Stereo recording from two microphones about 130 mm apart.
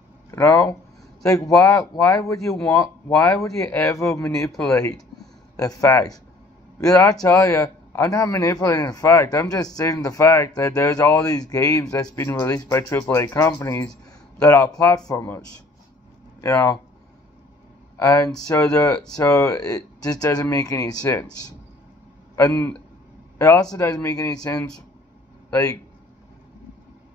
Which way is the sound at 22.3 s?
20° left (ahead or behind).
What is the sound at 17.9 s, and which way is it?
Speech, 25° left (ahead or behind).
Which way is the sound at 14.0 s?
25° left (ahead or behind).